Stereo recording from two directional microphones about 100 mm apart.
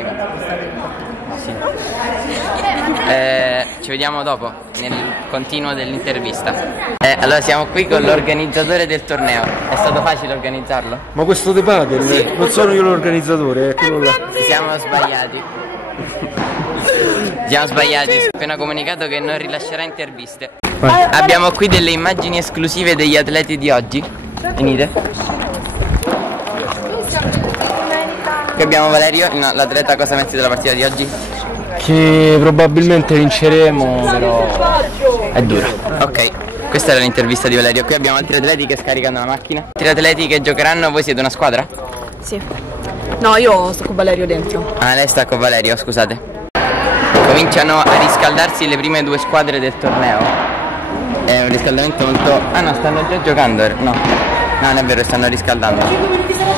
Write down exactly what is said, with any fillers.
Sì. Eh, ci vediamo dopo nel continuo dell'intervista. Eh, allora siamo qui con l'organizzatore del torneo. È stato facile organizzarlo? Ma questo De Padel, sì. Non sono io l'organizzatore, è quello là. Ci siamo sbagliati. Ci siamo sbagliati. Ho appena comunicato che non rilascerà interviste. Vai. Abbiamo qui delle immagini esclusive degli atleti di oggi. Venite. Qui abbiamo Valerio, no, l'atleta. Cosa metti della partita di oggi? Che probabilmente vinceremo, però è dura. Ok, questa era l'intervista di Valerio. Qui abbiamo altri atleti che scaricano la macchina. Altri atleti che giocheranno. Voi siete una squadra? Sì. No, io sto con Valerio dentro. Ah, lei sta con Valerio, scusate. Cominciano a riscaldarsi le prime due squadre del torneo. È un riscaldamento molto... Ah no, stanno già giocando. No, no, non è vero, stanno riscaldando.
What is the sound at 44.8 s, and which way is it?
Speech, 25° left (ahead or behind).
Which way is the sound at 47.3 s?
5° right (ahead or behind).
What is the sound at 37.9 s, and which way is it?
Speech, 40° left (ahead or behind).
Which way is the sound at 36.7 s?
5° left (ahead or behind).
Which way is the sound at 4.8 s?
15° left (ahead or behind).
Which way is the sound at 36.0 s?
25° left (ahead or behind).